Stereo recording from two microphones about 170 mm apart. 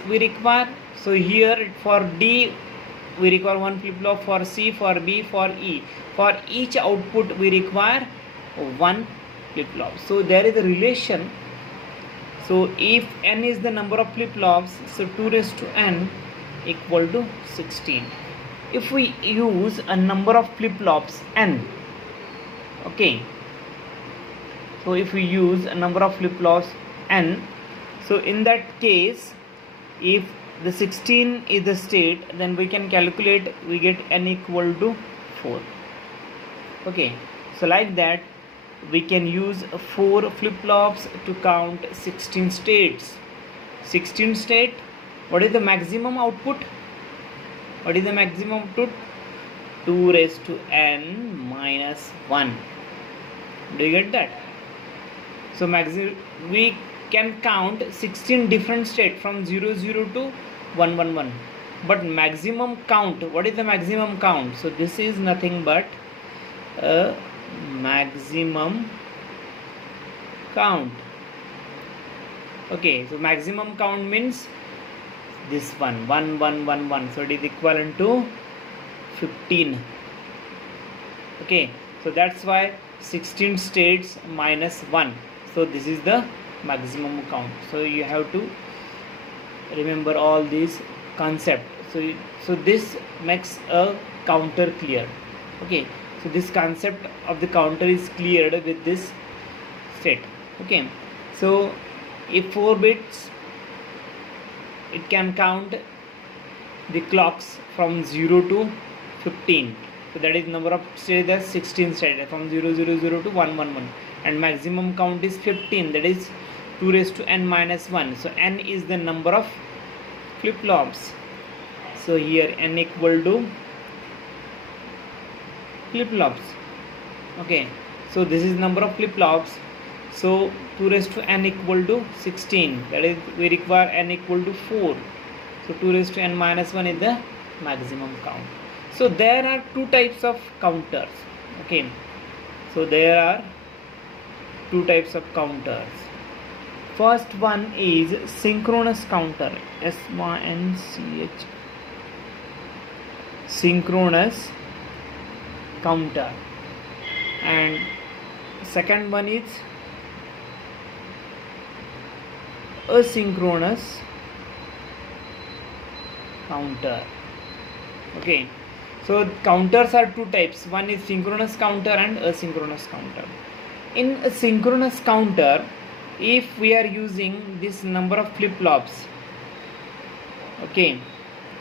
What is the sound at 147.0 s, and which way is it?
Speech, 20° left (ahead or behind).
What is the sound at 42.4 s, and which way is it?
Speech, 30° left (ahead or behind).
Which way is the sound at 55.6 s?
30° left (ahead or behind).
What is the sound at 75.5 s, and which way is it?
Speech, 30° left (ahead or behind).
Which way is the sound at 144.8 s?
30° left (ahead or behind).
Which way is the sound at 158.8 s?
25° left (ahead or behind).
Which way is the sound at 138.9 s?
30° left (ahead or behind).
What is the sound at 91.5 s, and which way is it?
Speech, 30° left (ahead or behind).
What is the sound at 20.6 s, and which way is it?
Speech, centre (ahead or behind).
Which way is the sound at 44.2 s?
25° left (ahead or behind).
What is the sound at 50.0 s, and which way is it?
Speech, 25° left (ahead or behind).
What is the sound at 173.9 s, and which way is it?
Speech, 25° left (ahead or behind).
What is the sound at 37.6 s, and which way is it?
Speech, 20° left (ahead or behind).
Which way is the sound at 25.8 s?
5° left (ahead or behind).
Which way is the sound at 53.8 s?
25° left (ahead or behind).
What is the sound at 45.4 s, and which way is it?
Speech, 25° left (ahead or behind).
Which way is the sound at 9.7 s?
30° left (ahead or behind).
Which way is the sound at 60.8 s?
30° left (ahead or behind).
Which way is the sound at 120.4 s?
30° left (ahead or behind).